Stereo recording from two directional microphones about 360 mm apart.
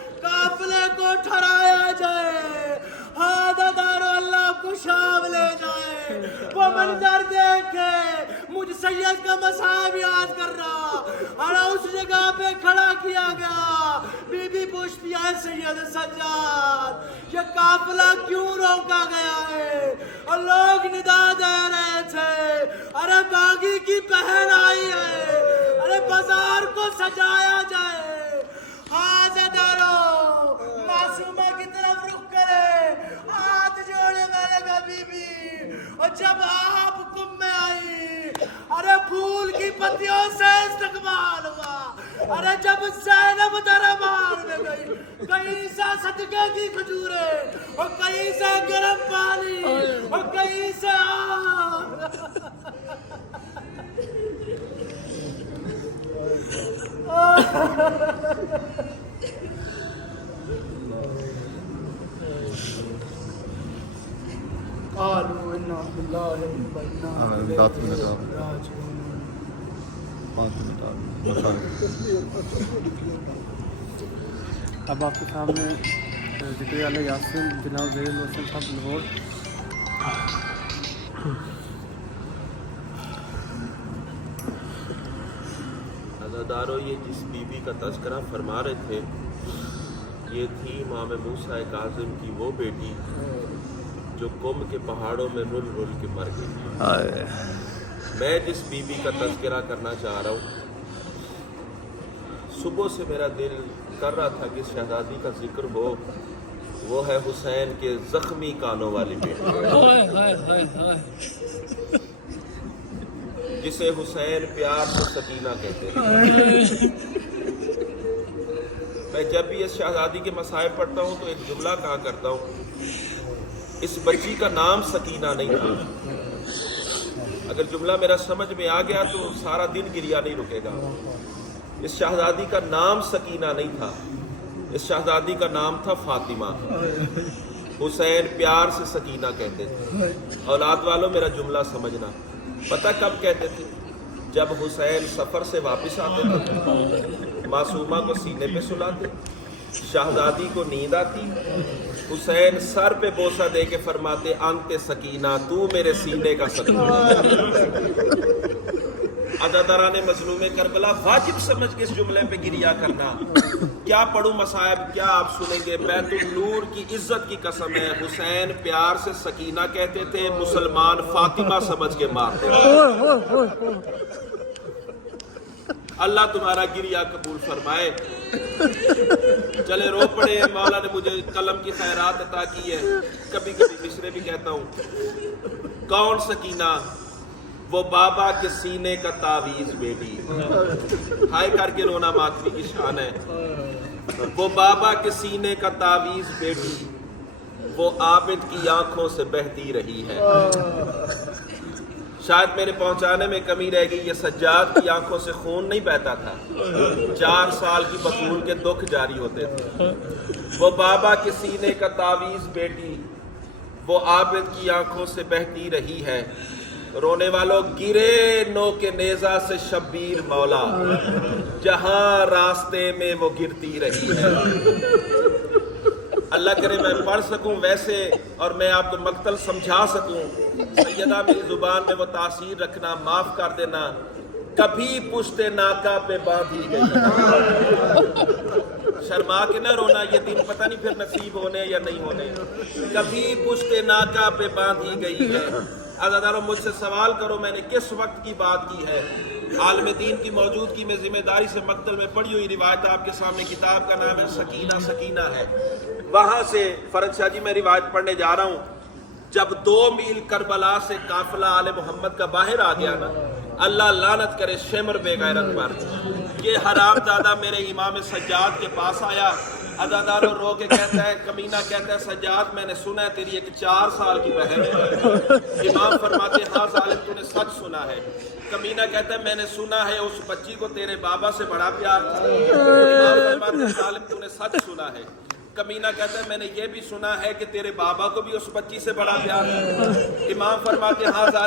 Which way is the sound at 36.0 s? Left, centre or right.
Right.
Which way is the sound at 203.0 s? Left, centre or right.
Centre.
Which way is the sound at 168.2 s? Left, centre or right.
Centre.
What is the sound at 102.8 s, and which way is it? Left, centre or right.
Speech, centre.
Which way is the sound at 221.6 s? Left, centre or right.
Centre.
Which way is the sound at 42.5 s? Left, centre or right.
Centre.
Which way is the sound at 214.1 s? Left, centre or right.
Centre.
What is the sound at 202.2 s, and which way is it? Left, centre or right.
A man's voice, centre.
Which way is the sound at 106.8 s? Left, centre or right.
Centre.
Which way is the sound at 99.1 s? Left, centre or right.
Centre.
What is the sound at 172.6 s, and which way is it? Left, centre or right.
A man's voice, centre.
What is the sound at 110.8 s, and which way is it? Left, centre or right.
Music, centre.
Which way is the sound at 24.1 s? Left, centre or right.
Centre.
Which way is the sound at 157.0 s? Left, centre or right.
Centre.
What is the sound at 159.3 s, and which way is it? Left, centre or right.
A man's voice, centre.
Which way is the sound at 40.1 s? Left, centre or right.
Centre.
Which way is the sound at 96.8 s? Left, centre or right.
Centre.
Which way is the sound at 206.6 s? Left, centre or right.
Left.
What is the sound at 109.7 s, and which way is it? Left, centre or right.
A man's voice, centre.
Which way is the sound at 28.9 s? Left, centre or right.
Right.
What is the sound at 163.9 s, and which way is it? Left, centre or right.
A man's voice, right.